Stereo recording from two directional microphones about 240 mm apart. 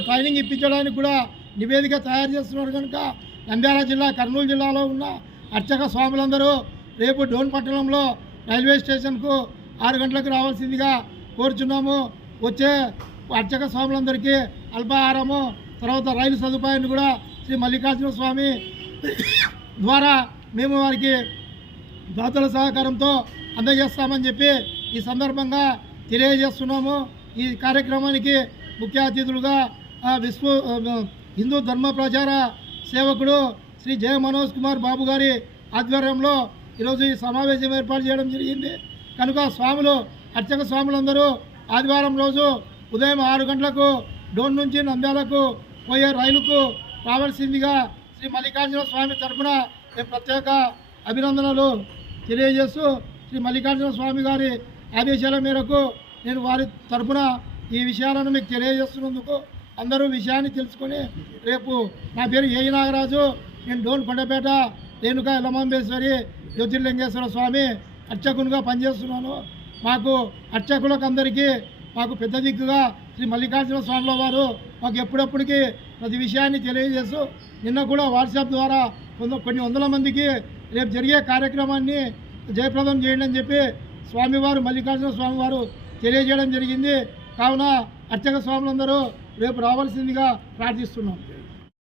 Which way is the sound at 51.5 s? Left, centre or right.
Right.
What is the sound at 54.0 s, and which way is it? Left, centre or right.
A man's voice, centre.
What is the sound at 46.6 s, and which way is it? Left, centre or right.
A man's voice, centre.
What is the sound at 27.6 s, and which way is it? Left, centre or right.
A man's voice, centre.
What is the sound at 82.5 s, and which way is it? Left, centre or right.
A man's voice, centre.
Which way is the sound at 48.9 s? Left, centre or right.
Right.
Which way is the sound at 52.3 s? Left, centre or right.
Centre.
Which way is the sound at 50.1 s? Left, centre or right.
Centre.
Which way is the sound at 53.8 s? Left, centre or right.
Right.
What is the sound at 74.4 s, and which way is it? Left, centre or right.
A man's voice, right.